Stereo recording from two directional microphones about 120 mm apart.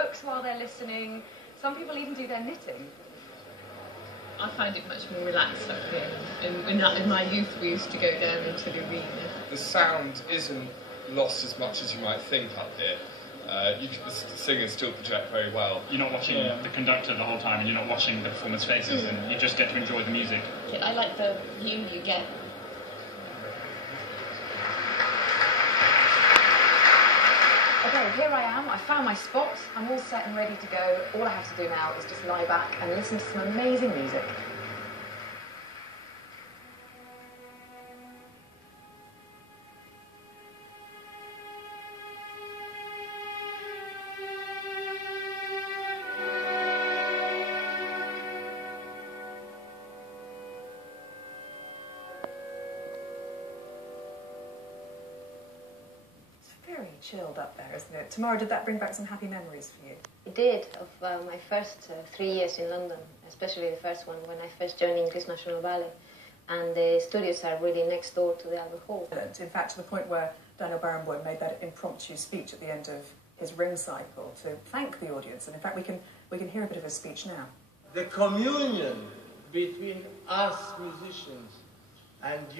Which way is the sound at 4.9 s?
30° left (ahead or behind).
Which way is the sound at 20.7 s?
30° left (ahead or behind).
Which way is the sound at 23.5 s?
30° left (ahead or behind).